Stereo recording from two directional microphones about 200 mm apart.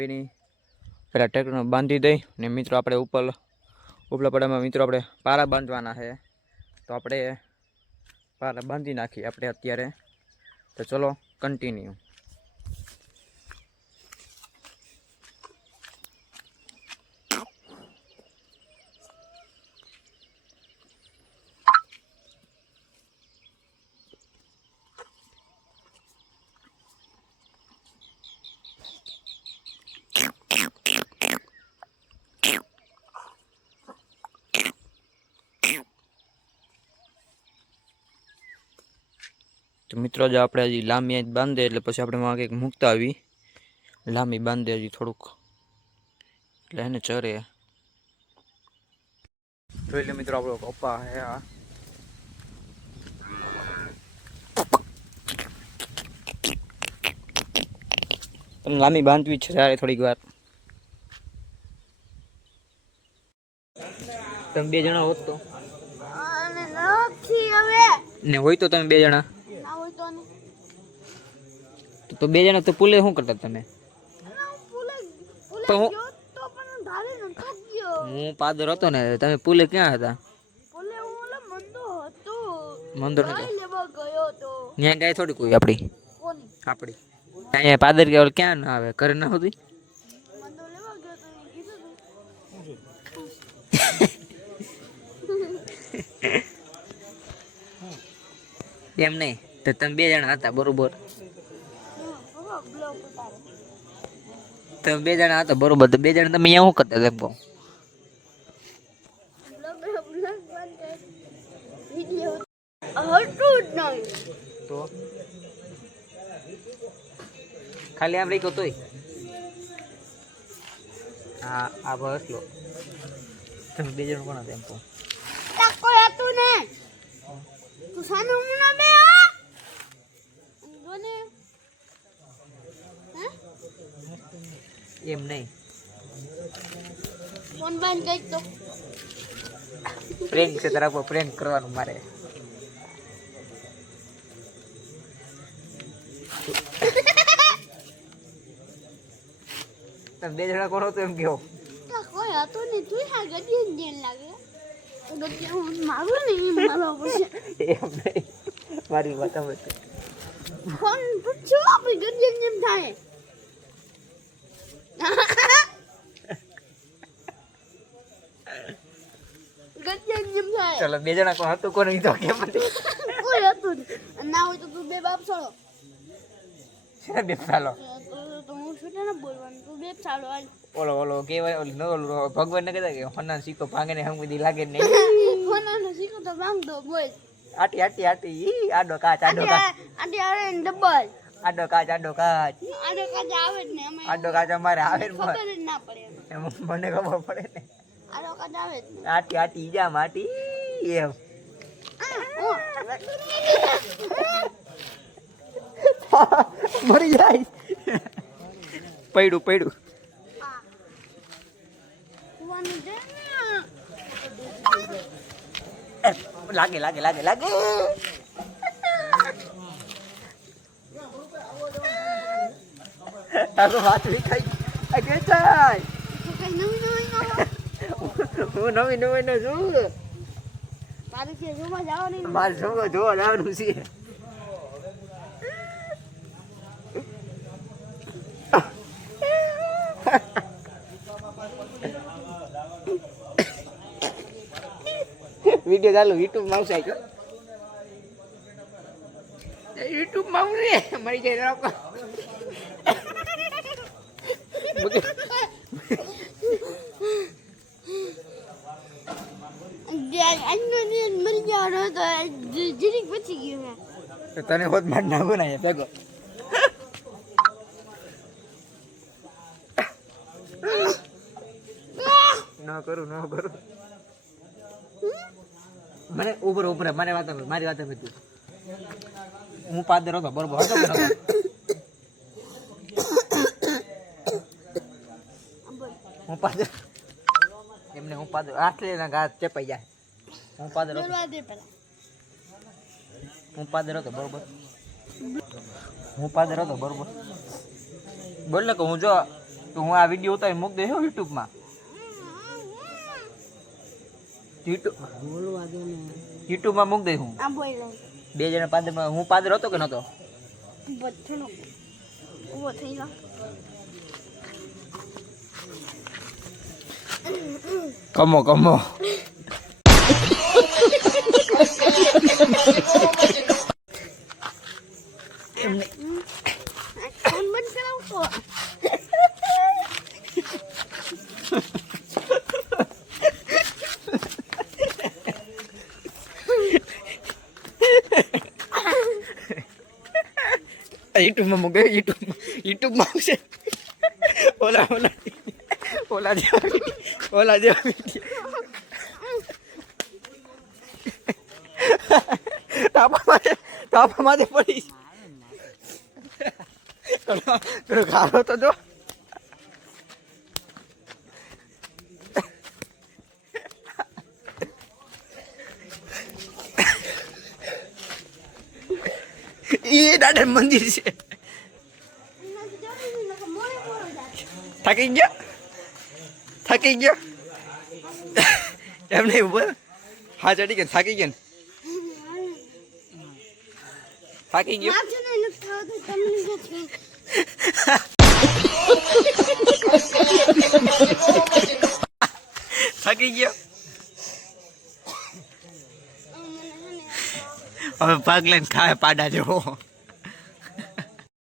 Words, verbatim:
પહેલાં ટ્રેક્ટરને બાંધી દઈ ને મિત્રો આપણે ઉપર ઉપલા પડામાં મિત્રો આપણે પારા બાંધવાના છે, તો આપણે પારા બાંધી નાખીએ આપણે અત્યારે. તો ચલો કન્ટિન્યુ. તો મિત્રો જો આપણે હજી લાંબી બાંધે એટલે પછી આપણે માં કંઈક મૂકતા આવી, લાંબી બાંધે હજી થોડુંક એટલે એને ચરે. જોઈ લે મિત્રો આપણો કપા હે આ. પણ લાંબી બાંધવી છે ત્યારે થોડીક વાર. તમે બે જણા હોત તો ને હોય તો તમે બે જણા તો બે જણા તો પુલે શું કરતા તમે? હું પાદર હતો ને, તમે પુલે ક્યાં હતા? મંદો ત્યાં ગાય થોડી કોઈ આપડી આપડી અહીંયા પાદર ગયા ક્યાં ના આવે? ઘરે ના હોતી એમ નહીં તો તમે બે જણા હતા બરોબર? તમે બે જણા હતા બરોબર, તો બે જણા તમે અહીંયા શું કરતા તેમ કહો? તો ખાલી આમ રહી ગયો તોય હા આ બસ લો. તમે બે જણા કોણ હતા એમ કહો? એમ નહીં ફોન બંધ કરી દો. પ્રેન્ક છે તારા પર, પ્રેન્ક કરવાનું મારે. તમે બે જણા કોણ હતો એમ કહો? કોઈ હતો નહીં, તું હા ગડી જેન લાગે ગડી હું મારું ને મારો પડશે. એમ નહીં મારી વાત સમજ. ફોન પૂછો આપણી ગડી જેમ થાય. ચલો બે જણા કોણ હતું કોણ તો કેમ કોઈ હતું ના હોય તો તું બે બાપ છોડો છે બે ચાલો તો હું શું ને બોલવાનું તું બે ચાલો હાલ. ઓલો ઓલો કેવાય ઓલો નો ભગવાન ને કહેતા કે હોના સિક્કો ભાંગે ને હમુદી લાગે ને હોના નો સિક્કો તો ભાંગ દો બોલ. આટી આટી આટી ઈ આડો કાચ આડો કાચ આટી આવે ને ડબલ આડો કાચ આડો કાચ આડો કાચ આવે ને અમે આડો કાચ અમારે આવે ને ખબર ના પડે એમ મને ખબર પડે ને આડો કાચ આવે ને આટી આટી જા માટી એમ મરી જાય પડ્યું પડ્યું લાગે લાગે લાગે લાગે તારો હાથ વિખાઈ આ કે થાય કઈ નવી નવી નો હું નવી નવી નો જોઉં તારે કે જોવા જવાનું માર જોવા જોવા જવાનું છે વિડિયો ચાલુ યુટ્યુબ માં આવશે જો યુટ્યુબ માં આવશે મરી જાય લોકો મરી જવાનો તો જીરીક બચી ગયો તો તને હોત માર નાખો ને ભેગો ના કરું ના કરું મને ઉપર ઉપર મારી વાત મારી વાત તું હું પાદર હતો બરોબર હતો હું પાદર એમને હું પાદર આટલે ના ગાત ચપાઈ જાય હું પાદર હતો હું પાદર હતો બરોબર હું પાદર હતો બરોબર બોલ કે હું જો તો હું આ વિડીયો ઉતારી મૂક દે યુટ્યુબ માં યુટ્યુબ માં મૂક દે હું બે જણા પાદર માં હું પાદર હતો કે નતો કમો કમો YouTube માં મૂકે YouTube YouTube માં આવશે ઓલા ઓલા ઓલા જેવા ઓલા જેવા તાપા માટે તાપા માટે પડી કરો ખારો તો જો એ દાદા મંદિર છે થાકી ગયા થાકી ગયા એમ નહીં ઉભો હા ચડી ગયા થાકી ગયા થાકી ગયો થાકી ગયો હવે ભાગ લઈને ખાય પાડા જેવો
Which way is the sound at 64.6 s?
45° left (ahead or behind).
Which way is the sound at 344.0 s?
25° left (ahead or behind).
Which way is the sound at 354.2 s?
25° right (ahead or behind).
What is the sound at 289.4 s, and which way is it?
A man's voice, 5° left (ahead or behind).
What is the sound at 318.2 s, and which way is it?
A man's voice, 20° left (ahead or behind).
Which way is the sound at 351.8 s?
10° right (ahead or behind).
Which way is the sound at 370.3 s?
10° right (ahead or behind).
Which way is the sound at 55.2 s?
5° left (ahead or behind).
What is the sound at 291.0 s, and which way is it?
A man's voice, 35° left (ahead or behind).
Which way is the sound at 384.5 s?
10° right (ahead or behind).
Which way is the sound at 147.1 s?
20° right (ahead or behind).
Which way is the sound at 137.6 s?
25° right (ahead or behind).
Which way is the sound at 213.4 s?
60° left (ahead or behind).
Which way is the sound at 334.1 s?
10° left (ahead or behind).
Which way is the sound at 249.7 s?
5° left (ahead or behind).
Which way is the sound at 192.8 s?
25° right (ahead or behind).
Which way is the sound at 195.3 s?
25° right (ahead or behind).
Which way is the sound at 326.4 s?
50° left (ahead or behind).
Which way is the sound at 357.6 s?
20° right (ahead or behind).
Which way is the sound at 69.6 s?
15° left (ahead or behind).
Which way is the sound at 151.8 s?
20° right (ahead or behind).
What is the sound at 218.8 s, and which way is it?
Cat, 5° right (ahead or behind).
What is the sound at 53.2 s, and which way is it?
Cattle, 45° right (ahead or behind).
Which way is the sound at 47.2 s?
5° left (ahead or behind).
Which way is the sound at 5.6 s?
5° left (ahead or behind).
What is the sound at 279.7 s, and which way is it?
Speech, centre (ahead or behind).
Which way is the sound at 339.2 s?
10° left (ahead or behind).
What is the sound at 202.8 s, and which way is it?
A child's voice, 20° right (ahead or behind).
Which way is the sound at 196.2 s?
5° left (ahead or behind).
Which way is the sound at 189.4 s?
5° right (ahead or behind).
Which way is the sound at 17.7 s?
10° left (ahead or behind).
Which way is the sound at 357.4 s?
40° right (ahead or behind).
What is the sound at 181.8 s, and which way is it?
A man's voice, 20° left (ahead or behind).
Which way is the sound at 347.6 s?
30° left (ahead or behind).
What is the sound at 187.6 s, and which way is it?
A man's voice, 25° left (ahead or behind).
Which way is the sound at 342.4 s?
55° left (ahead or behind).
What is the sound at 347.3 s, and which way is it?
Speech, 50° left (ahead or behind).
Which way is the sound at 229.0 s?
10° left (ahead or behind).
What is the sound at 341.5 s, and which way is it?
Speech, 20° left (ahead or behind).